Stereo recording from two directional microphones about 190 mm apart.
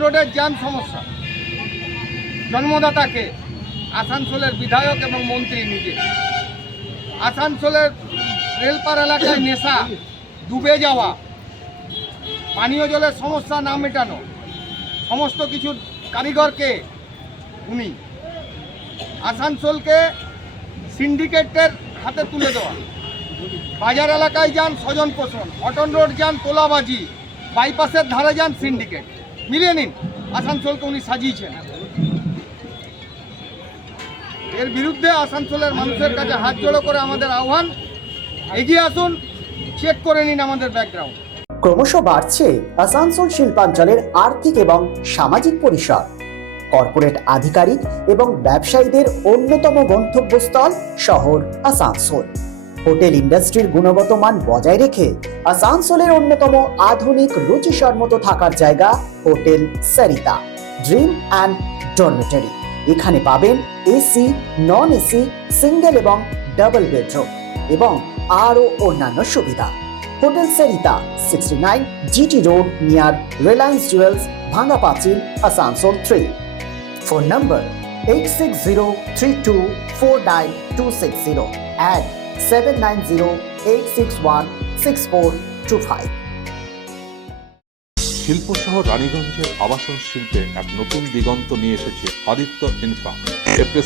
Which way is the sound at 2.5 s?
5° right (ahead or behind).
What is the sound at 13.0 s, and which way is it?
A man's voice, 5° right (ahead or behind).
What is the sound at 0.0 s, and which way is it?
A man's voice, 5° right (ahead or behind).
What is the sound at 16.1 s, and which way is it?
A man's voice, 5° right (ahead or behind).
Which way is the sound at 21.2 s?
Centre (ahead or behind).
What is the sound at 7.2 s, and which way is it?
A man's voice, 5° right (ahead or behind).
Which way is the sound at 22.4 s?
25° right (ahead or behind).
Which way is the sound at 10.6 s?
5° right (ahead or behind).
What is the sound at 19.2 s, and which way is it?
A man's voice, 5° right (ahead or behind).